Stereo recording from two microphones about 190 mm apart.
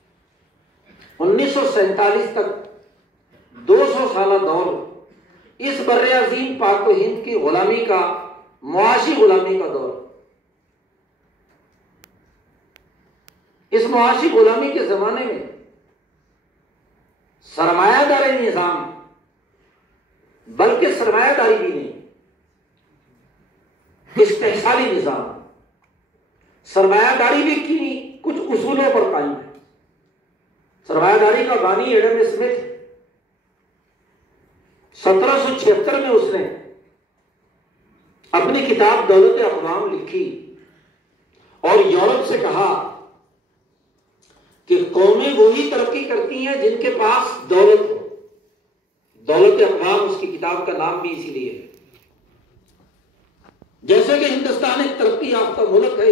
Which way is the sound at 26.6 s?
30° left (ahead or behind).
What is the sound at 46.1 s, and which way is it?
A man's voice, 45° left (ahead or behind).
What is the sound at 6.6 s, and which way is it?
A man's voice, 25° left (ahead or behind).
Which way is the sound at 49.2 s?
45° left (ahead or behind).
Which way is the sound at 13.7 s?
25° left (ahead or behind).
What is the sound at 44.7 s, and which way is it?
A man's voice, 20° left (ahead or behind).